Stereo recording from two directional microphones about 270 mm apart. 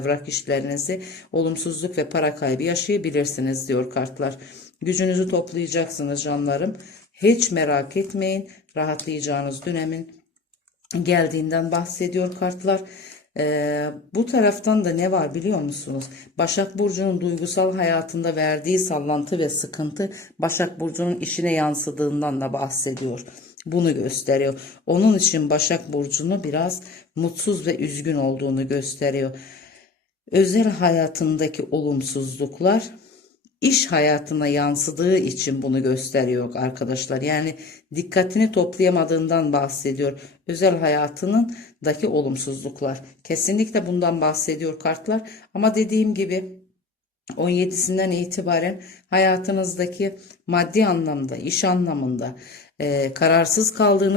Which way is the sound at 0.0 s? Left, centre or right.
Left.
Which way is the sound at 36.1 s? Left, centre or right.
Left.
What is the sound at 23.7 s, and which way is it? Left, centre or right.
Speech, left.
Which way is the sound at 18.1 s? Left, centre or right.
Left.